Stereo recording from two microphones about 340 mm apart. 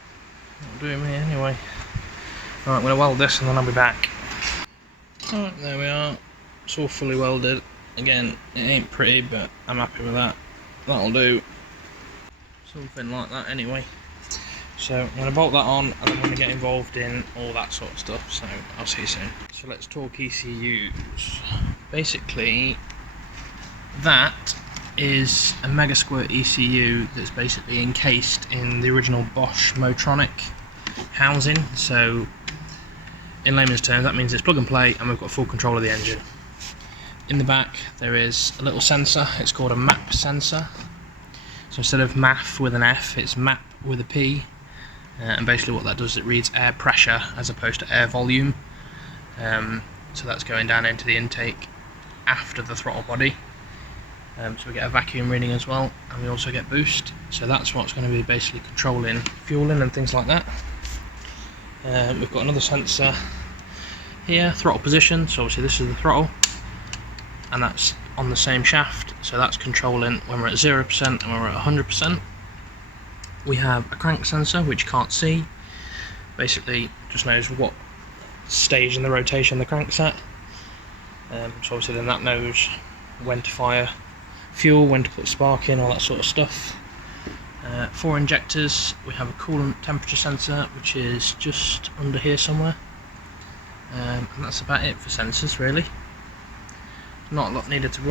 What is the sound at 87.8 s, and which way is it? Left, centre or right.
Speech, centre.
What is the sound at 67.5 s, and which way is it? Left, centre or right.
Speech, centre.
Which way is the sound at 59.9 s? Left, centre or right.
Right.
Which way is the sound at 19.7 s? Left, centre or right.
Centre.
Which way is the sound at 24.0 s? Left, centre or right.
Centre.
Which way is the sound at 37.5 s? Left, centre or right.
Centre.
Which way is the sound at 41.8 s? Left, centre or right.
Centre.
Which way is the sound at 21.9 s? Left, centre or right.
Centre.